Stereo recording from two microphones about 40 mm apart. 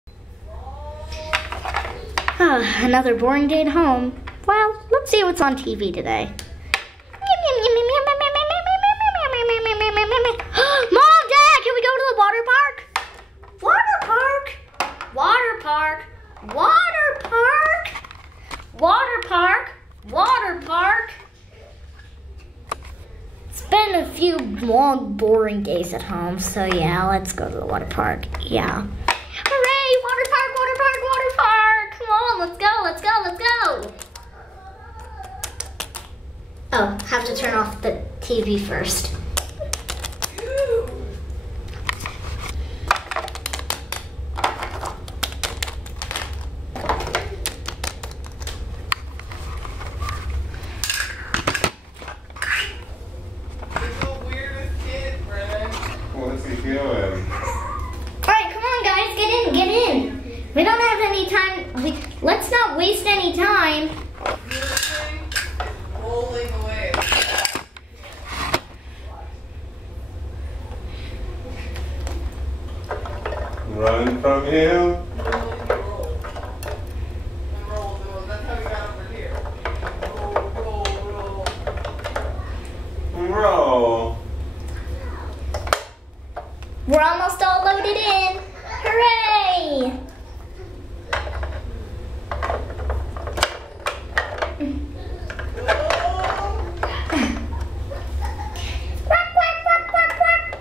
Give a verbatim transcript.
Uh, another boring day at home. Well, let's see what's on T V today. Mom, Dad, can we go to the water park? Water park? Water park? Water park? Water park? Water park? It's been a few long, boring days at home, so yeah, let's go to the water park. Yeah. Hooray! Water park, water park, water park! Come on, let's go, let's go, let's go! Oh, have to turn off the T V first. We don't have any time. We, let's not waste any time. Rolling away. Run from him. That's how we got over here. Roll, roll, roll. Roll. We're almost all loaded in. Hooray!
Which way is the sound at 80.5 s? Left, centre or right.
Centre.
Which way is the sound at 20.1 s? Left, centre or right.
Centre.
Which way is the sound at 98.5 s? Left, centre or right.
Right.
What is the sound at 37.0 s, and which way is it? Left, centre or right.
A woman's voice, centre.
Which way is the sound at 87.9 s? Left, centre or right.
Right.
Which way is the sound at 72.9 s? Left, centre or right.
Centre.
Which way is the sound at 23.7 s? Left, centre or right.
Right.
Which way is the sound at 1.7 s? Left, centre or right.
Centre.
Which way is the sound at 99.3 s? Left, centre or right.
Centre.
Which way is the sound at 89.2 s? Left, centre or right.
Centre.